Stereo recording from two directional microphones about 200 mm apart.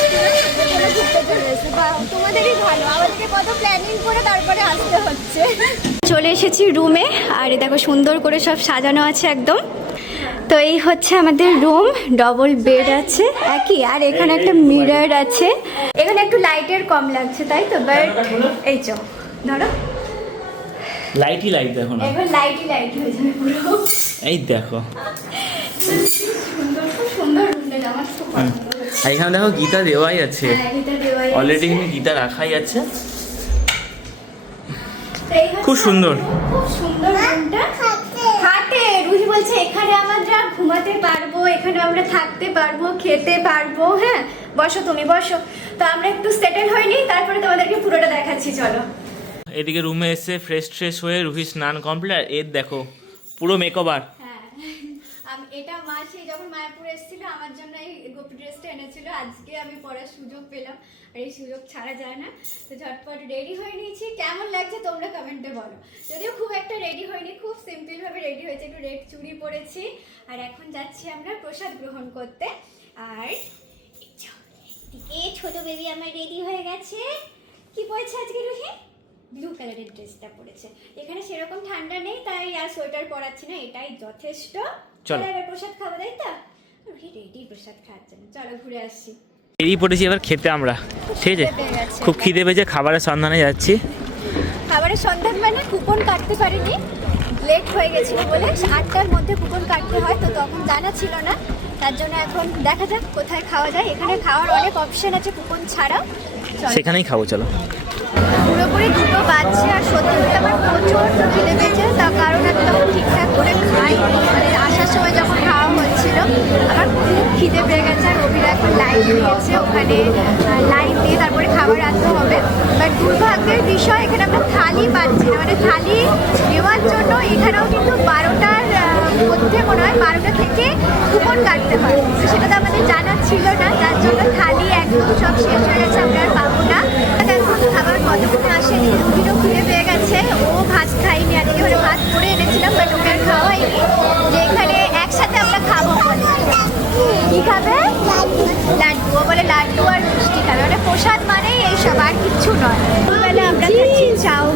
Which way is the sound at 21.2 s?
30° right (ahead or behind).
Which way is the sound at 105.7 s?
15° right (ahead or behind).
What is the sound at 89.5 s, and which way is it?
Speech, centre (ahead or behind).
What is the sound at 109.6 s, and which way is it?
Speech, centre (ahead or behind).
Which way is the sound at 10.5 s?
5° right (ahead or behind).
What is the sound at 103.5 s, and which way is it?
Speech, 10° right (ahead or behind).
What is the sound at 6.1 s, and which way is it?
A woman's voice, 10° left (ahead or behind).